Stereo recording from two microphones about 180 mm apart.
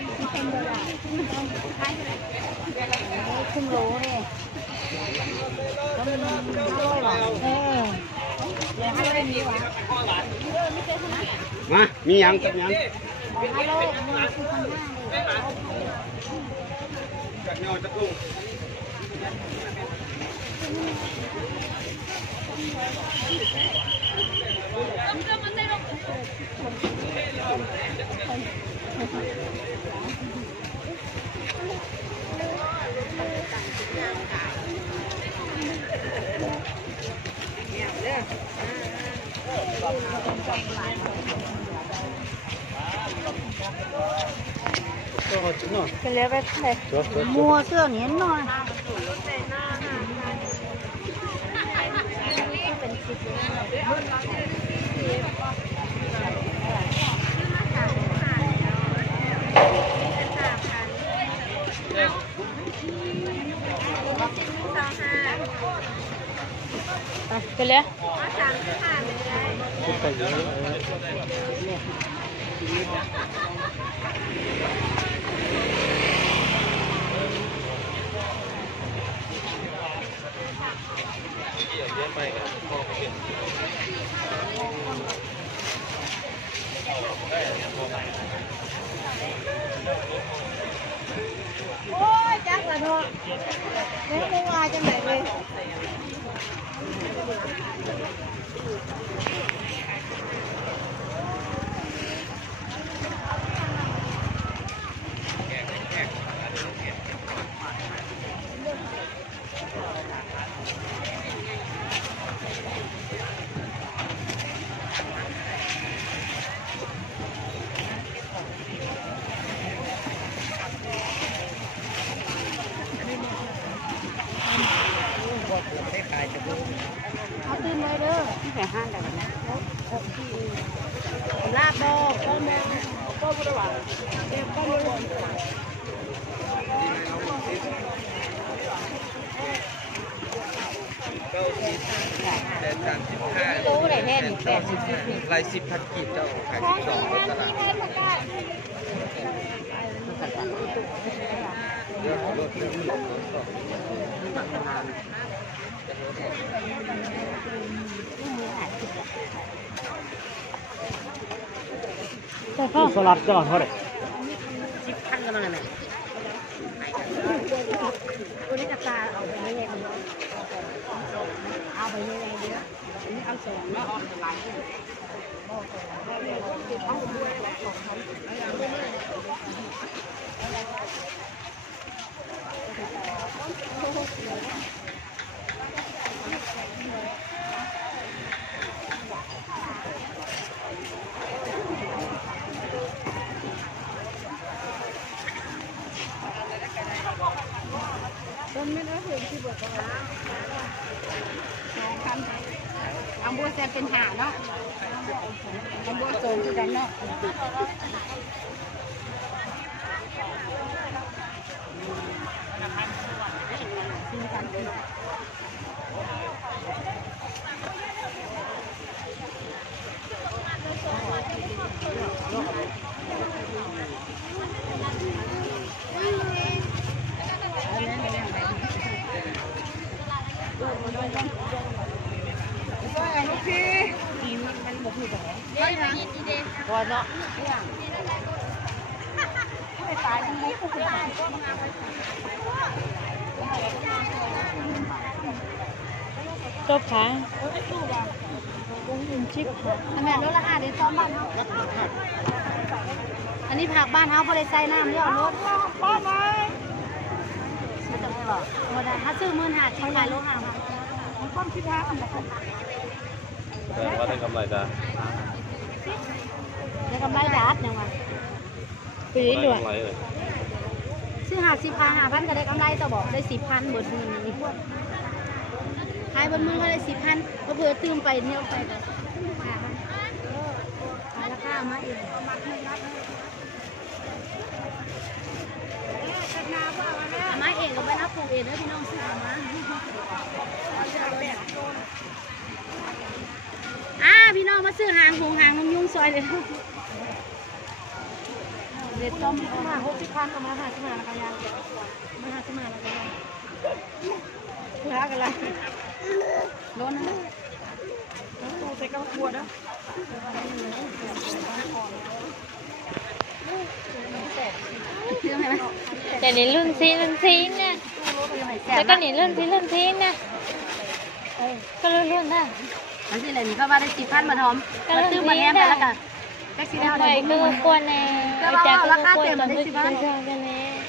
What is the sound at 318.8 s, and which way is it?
A child's voice, 55° left (ahead or behind).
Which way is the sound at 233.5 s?
55° left (ahead or behind).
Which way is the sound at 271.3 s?
20° left (ahead or behind).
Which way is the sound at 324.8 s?
55° left (ahead or behind).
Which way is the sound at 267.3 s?
25° left (ahead or behind).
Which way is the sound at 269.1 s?
45° left (ahead or behind).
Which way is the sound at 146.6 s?
20° right (ahead or behind).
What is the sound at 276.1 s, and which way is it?
Speech, 30° left (ahead or behind).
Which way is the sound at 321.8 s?
50° left (ahead or behind).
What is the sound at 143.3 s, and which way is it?
Speech, 65° left (ahead or behind).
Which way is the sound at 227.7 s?
55° left (ahead or behind).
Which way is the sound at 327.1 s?
55° left (ahead or behind).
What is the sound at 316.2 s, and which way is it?
A child's voice, 50° left (ahead or behind).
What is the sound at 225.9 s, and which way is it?
Vehicle, 55° left (ahead or behind).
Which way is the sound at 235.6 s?
70° left (ahead or behind).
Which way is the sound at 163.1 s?
15° left (ahead or behind).